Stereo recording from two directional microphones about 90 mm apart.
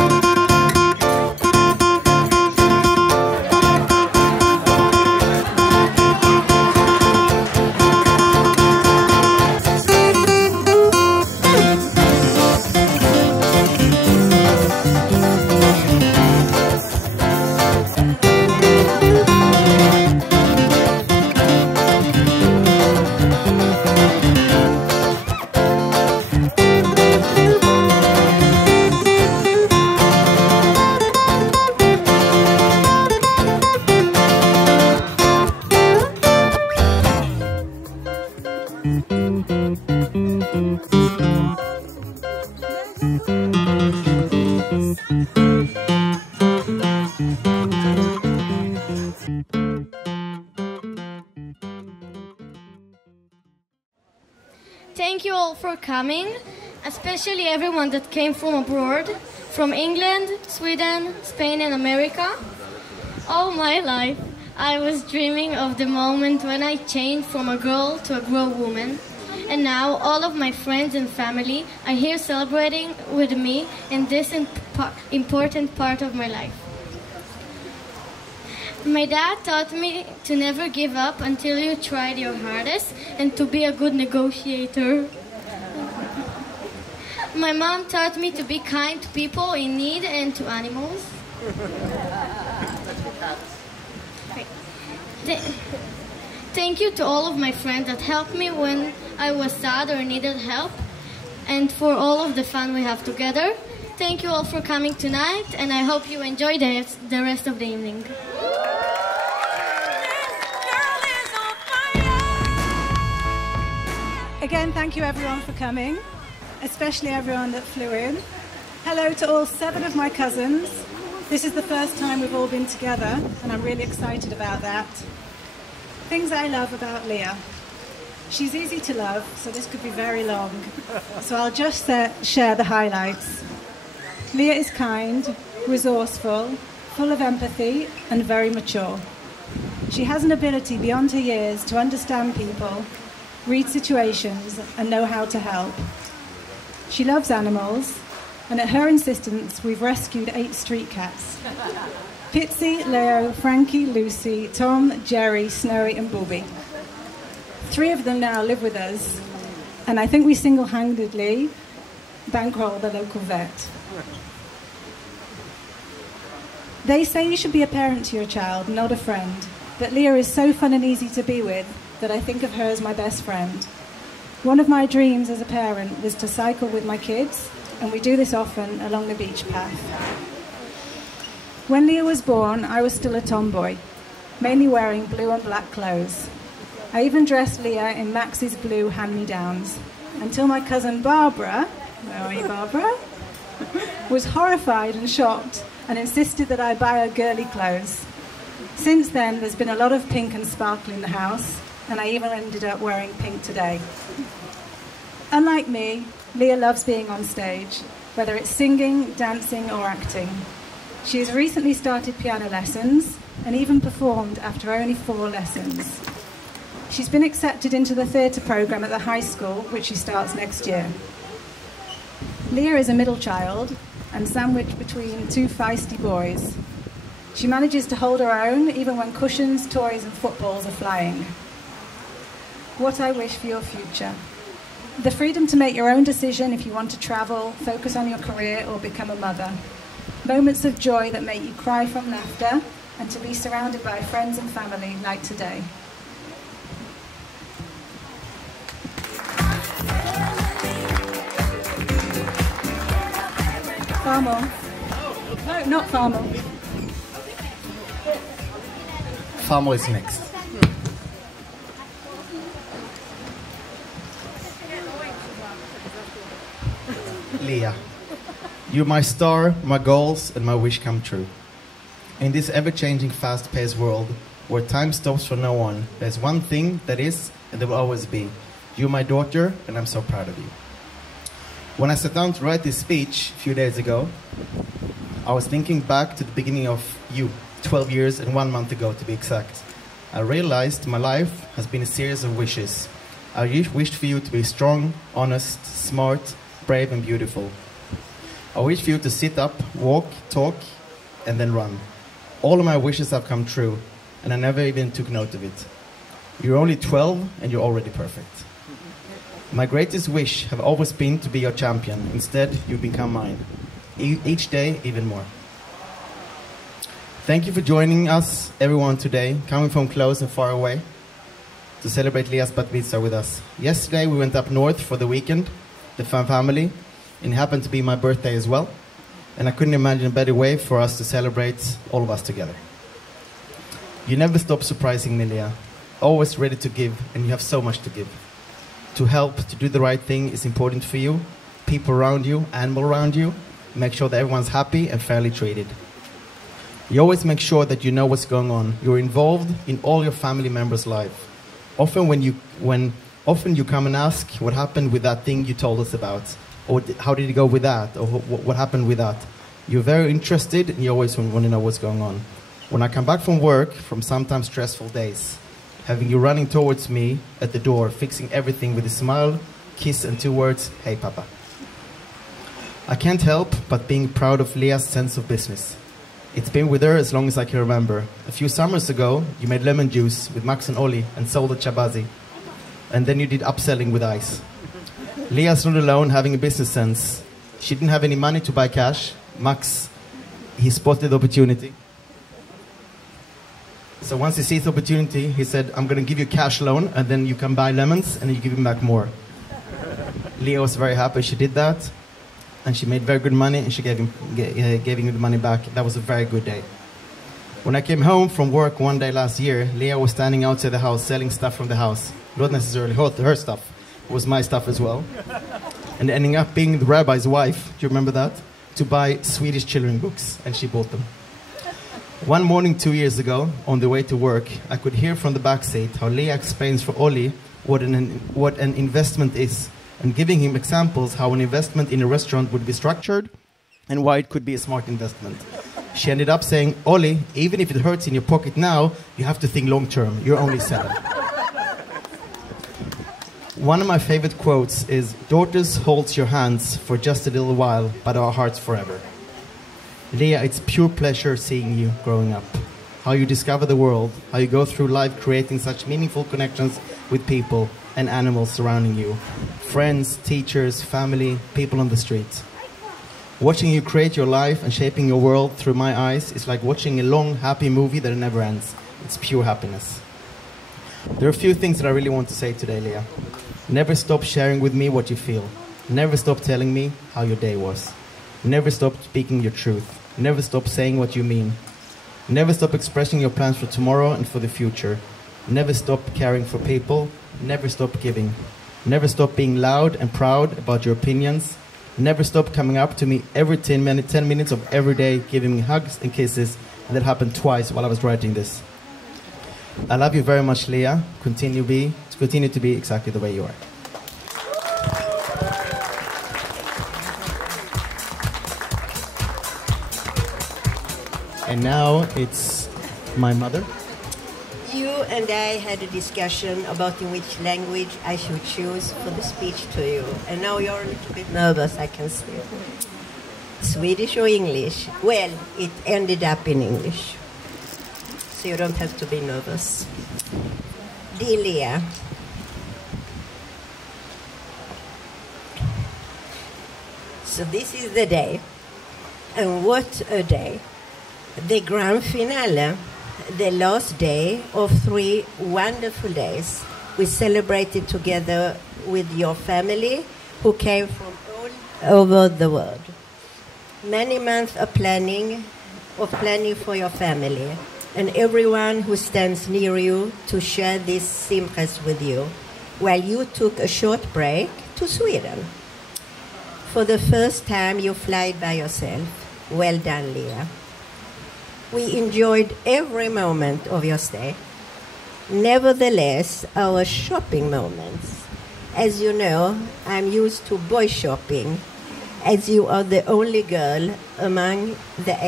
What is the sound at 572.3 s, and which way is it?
Speech, centre (ahead or behind).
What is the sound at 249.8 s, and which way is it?
Music, centre (ahead or behind).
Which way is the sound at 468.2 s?
5° left (ahead or behind).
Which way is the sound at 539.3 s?
5° left (ahead or behind).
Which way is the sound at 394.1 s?
10° left (ahead or behind).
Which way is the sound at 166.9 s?
Centre (ahead or behind).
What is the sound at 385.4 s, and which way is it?
Speech, 5° left (ahead or behind).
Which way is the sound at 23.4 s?
Centre (ahead or behind).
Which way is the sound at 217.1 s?
Centre (ahead or behind).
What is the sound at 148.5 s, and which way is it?
Speech, 5° left (ahead or behind).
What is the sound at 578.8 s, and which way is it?
Speech, centre (ahead or behind).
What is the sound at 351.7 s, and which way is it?
Speech, 5° left (ahead or behind).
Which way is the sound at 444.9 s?
5° left (ahead or behind).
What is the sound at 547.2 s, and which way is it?
Speech, centre (ahead or behind).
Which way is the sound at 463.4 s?
5° left (ahead or behind).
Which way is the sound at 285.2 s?
5° left (ahead or behind).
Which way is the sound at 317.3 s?
5° left (ahead or behind).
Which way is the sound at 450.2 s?
5° left (ahead or behind).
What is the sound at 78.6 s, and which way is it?
A woman's voice, 5° left (ahead or behind).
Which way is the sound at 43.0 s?
Centre (ahead or behind).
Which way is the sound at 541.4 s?
5° left (ahead or behind).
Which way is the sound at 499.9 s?
5° left (ahead or behind).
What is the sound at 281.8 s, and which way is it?
Speech, 5° left (ahead or behind).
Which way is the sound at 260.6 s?
Centre (ahead or behind).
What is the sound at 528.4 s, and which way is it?
Speech, 5° left (ahead or behind).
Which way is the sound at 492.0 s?
5° left (ahead or behind).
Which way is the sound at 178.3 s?
Centre (ahead or behind).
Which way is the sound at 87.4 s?
5° left (ahead or behind).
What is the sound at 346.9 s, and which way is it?
Speech, 5° left (ahead or behind).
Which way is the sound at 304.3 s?
5° left (ahead or behind).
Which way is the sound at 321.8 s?
10° left (ahead or behind).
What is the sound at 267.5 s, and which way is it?
Speech, 5° left (ahead or behind).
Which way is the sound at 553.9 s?
10° left (ahead or behind).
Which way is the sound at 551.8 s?
5° left (ahead or behind).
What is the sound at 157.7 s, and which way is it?
Speech, centre (ahead or behind).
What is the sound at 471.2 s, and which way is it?
Speech, 5° left (ahead or behind).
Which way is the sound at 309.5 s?
5° left (ahead or behind).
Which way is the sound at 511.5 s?
Centre (ahead or behind).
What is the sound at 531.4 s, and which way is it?
Speech, 10° left (ahead or behind).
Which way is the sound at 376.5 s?
5° left (ahead or behind).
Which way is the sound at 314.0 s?
15° left (ahead or behind).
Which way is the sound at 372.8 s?
5° left (ahead or behind).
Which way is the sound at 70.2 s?
5° left (ahead or behind).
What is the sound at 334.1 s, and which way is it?
Speech, centre (ahead or behind).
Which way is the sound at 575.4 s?
Centre (ahead or behind).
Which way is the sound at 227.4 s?
5° left (ahead or behind).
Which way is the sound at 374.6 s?
5° left (ahead or behind).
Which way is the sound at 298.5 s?
10° left (ahead or behind).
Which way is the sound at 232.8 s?
10° left (ahead or behind).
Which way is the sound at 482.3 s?
5° left (ahead or behind).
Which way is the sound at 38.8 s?
Centre (ahead or behind).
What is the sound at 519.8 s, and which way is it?
Speech, 5° left (ahead or behind).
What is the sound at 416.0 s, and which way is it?
Speech, 5° left (ahead or behind).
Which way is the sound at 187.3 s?
5° left (ahead or behind).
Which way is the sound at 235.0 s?
10° left (ahead or behind).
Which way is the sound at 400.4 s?
5° left (ahead or behind).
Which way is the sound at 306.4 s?
5° left (ahead or behind).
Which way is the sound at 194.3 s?
5° left (ahead or behind).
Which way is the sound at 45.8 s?
Centre (ahead or behind).